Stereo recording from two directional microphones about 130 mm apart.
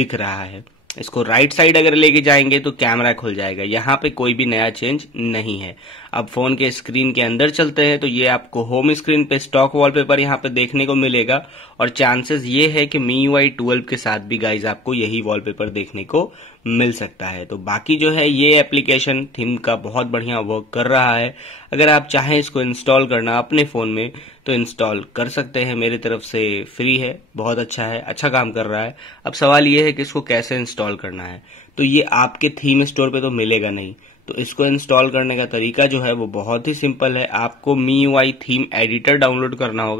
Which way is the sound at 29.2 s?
30° left (ahead or behind).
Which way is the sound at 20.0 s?
50° left (ahead or behind).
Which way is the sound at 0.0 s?
50° left (ahead or behind).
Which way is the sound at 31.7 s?
75° left (ahead or behind).